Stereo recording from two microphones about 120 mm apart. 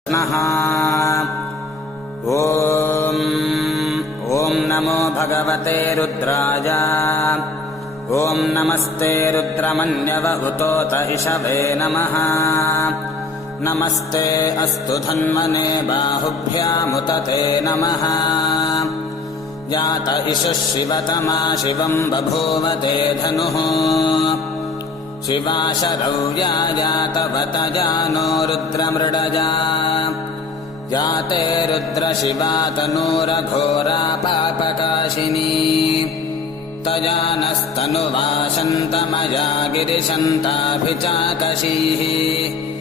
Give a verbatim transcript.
ओम ओम नमो भगवते रुद्राय ओम नमस्ते रुद्रमन्यव उतोत इषवे नमः नमस्ते अस्तु धन्वने बाहुभ्यामुतते नमः जात इषः शिवतमा शिवं बभूवते धनुः शिवाशरव्या जातवत जानो रुद्रमृडजा जाते रुद्रशिवा तनूरघोरा पापकाशिनी तजानस्तनुवाशन्तमया गिरिशन्ताभिचाकशीः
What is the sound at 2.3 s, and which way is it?
Mantra, 25° left (ahead or behind).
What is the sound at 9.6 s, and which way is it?
Mantra, centre (ahead or behind).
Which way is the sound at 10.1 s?
20° left (ahead or behind).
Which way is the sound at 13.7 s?
30° left (ahead or behind).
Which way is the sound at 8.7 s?
25° left (ahead or behind).